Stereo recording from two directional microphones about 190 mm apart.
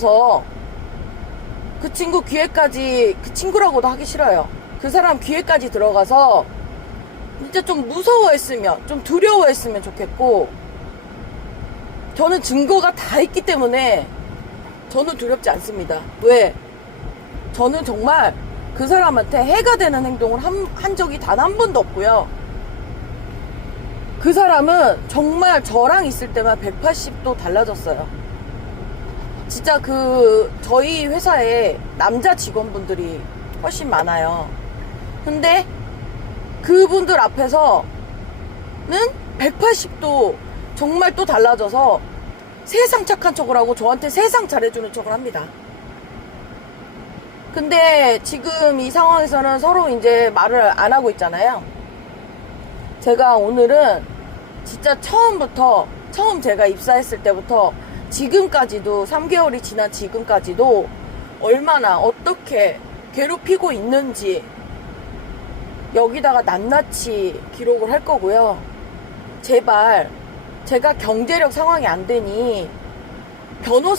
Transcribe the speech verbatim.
그 친구 귀에까지, 그 친구라고도 하기 싫어요. 그 사람 귀에까지 들어가서 진짜 좀 무서워했으면, 좀 두려워했으면 좋겠고, 저는 증거가 다 있기 때문에 저는 두렵지 않습니다. 왜? 저는 정말 그 사람한테 해가 되는 행동을 한, 한 적이 단 한 번도 없고요. 그 사람은 정말 저랑 있을 때만 백팔십 도 달라졌어요. 진짜 그 저희 회사에 남자 직원분들이 훨씬 많아요. 근데 그분들 앞에서는 백팔십 도 정말 또 달라져서 세상 착한 척을 하고 저한테 세상 잘해주는 척을 합니다. 근데 지금 이 상황에서는 서로 이제 말을 안 하고 있잖아요. 제가 오늘은 진짜 처음부터, 처음 제가 입사했을 때부터 지금까지도, 삼 개월이 지난 지금까지도 얼마나 어떻게 괴롭히고 있는지 여기다가 낱낱이 기록을 할 거고요. 제발 제가 경제력 상황이 안 되니 변호사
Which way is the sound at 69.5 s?
50° left (ahead or behind).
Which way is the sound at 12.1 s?
50° left (ahead or behind).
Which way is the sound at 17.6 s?
50° left (ahead or behind).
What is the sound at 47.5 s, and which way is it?
A woman's voice, 50° left (ahead or behind).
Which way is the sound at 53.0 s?
50° left (ahead or behind).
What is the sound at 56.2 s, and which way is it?
Speech, 50° left (ahead or behind).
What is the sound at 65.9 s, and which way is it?
Speech, 50° left (ahead or behind).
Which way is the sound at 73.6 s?
50° left (ahead or behind).